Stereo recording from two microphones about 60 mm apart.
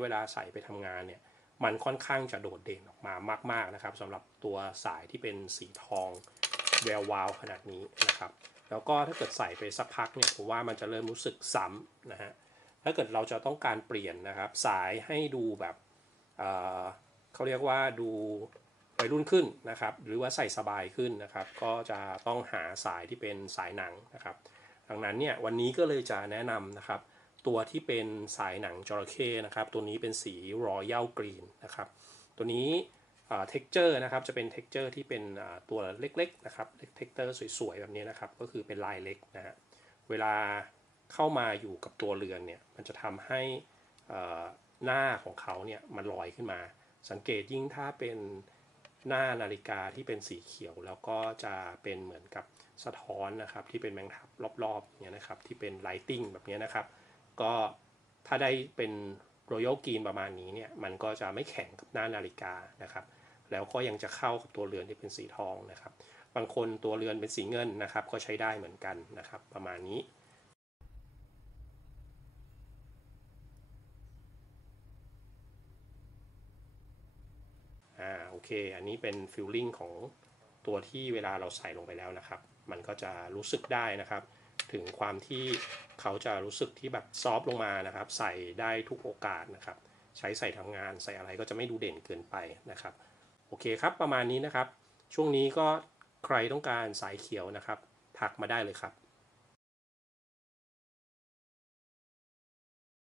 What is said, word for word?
เวลาใส่ไปทำงานเนี่ยมันค่อนข้างจะโดดเด่นออกมามากๆนะครับสำหรับตัวสายที่เป็นสีทองแวววาวขนาดนี้นะครับแล้วก็ถ้าเกิดใส่ไปสักพักเนี่ยผมว่ามันจะเริ่มรู้สึกซ้ำนะฮะถ้าเกิดเราจะต้องการเปลี่ยนนะครับสายให้ดูแบบเอ่อเขาเรียกว่าดูวัยรุ่นขึ้นนะครับหรือว่าใส่สบายขึ้นนะครับก็จะต้องหาสายที่เป็นสายหนังนะครับดังนั้นเนี่ยวันนี้ก็เลยจะแนะนำนะครับตัวที่เป็นสายหนังจระเข้นะครับตัวนี้เป็นสี Royal Green นะครับตัวนี้เท็กเจอร์นะครับจะเป็นเท็กเจอร์ที่เป็นตัวเล็กๆนะครับเท็กเจอร์สวยๆแบบนี้นะครับก็คือเป็นลายเล็กนะฮะเวลาเข้ามาอยู่กับตัวเรือนเนี่ยมันจะทำให้หน้าของเขาเนี่ยมันลอยขึ้นมาสังเกตยิ่งถ้าเป็นหน้านาฬิกาที่เป็นสีเขียวแล้วก็จะเป็นเหมือนกับสะท้อนนะครับที่เป็นแมงทับรอบๆเนี่ยนะครับที่เป็นไลติ้งแบบนี้นะครับก็ถ้าได้เป็น Royal Green ประมาณนี้เนี่ยมันก็จะไม่แข็งกับหน้านาฬิกานะครับแล้วก็ยังจะเข้ากับตัวเรือนที่เป็นสีทองนะครับบางคนตัวเรือนเป็นสีเงินนะครับก็ใช้ได้เหมือนกันนะครับประมาณนี้อ่าโอเคอันนี้เป็นฟิลลิ่งของตัวที่เวลาเราใส่ลงไปแล้วนะครับมันก็จะรู้สึกได้นะครับถึงความที่เขาจะรู้สึกที่แบบซอฟต์ลงมานะครับใส่ได้ทุกโอกาสนะครับใช้ใส่ทำงานใส่อะไรก็จะไม่ดูเด่นเกินไปนะครับโอเคครับประมาณนี้นะครับช่วงนี้ก็ใครต้องการสายเขียวนะครับทักมาได้เลยครับ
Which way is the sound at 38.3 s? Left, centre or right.
Right.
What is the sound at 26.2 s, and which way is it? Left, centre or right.
Speech, right.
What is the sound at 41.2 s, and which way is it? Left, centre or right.
Speech, right.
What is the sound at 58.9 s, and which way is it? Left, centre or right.
Speech, centre.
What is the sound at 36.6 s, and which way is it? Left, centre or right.
Speech, right.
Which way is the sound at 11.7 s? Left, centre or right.
Right.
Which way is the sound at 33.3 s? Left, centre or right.
Right.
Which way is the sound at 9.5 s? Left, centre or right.
Centre.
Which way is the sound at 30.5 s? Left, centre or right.
Right.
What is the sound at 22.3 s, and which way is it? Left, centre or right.
Speech, right.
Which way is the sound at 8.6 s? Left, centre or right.
Right.